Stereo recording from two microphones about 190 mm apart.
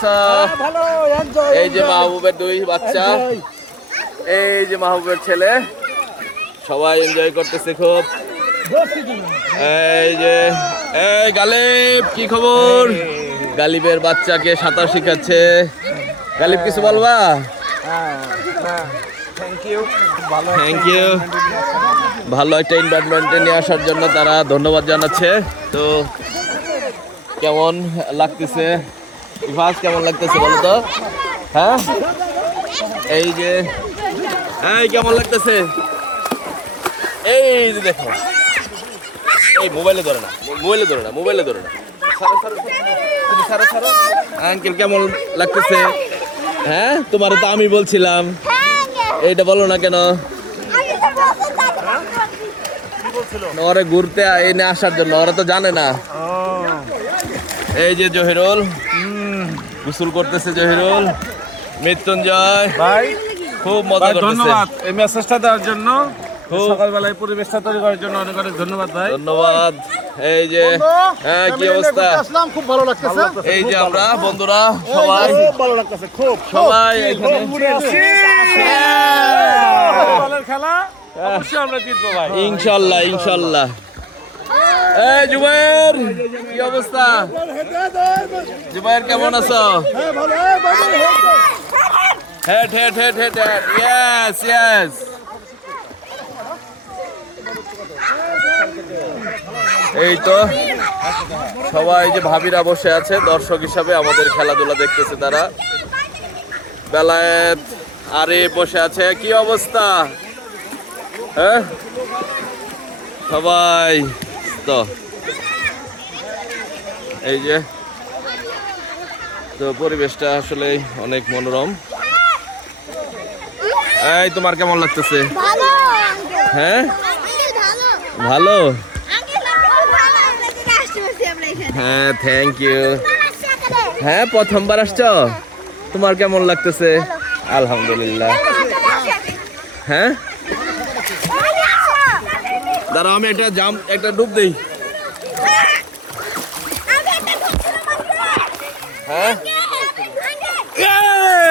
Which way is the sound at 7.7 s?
45° left (ahead or behind).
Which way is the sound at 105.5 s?
60° right (ahead or behind).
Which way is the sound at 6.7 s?
30° left (ahead or behind).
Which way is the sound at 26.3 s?
50° right (ahead or behind).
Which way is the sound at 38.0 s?
55° left (ahead or behind).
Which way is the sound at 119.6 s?
20° left (ahead or behind).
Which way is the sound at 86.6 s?
20° left (ahead or behind).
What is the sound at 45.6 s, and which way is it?
A man's voice, 5° left (ahead or behind).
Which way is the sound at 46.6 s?
30° left (ahead or behind).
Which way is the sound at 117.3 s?
25° left (ahead or behind).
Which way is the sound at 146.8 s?
50° left (ahead or behind).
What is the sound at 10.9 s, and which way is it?
Speech, 35° left (ahead or behind).